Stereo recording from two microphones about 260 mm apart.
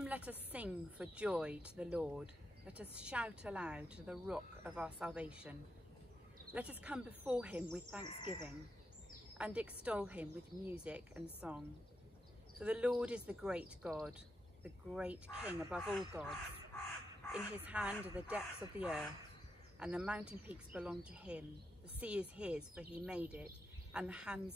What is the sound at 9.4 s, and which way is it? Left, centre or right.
A woman's voice, centre.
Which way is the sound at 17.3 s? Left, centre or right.
Centre.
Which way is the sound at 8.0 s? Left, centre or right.
Centre.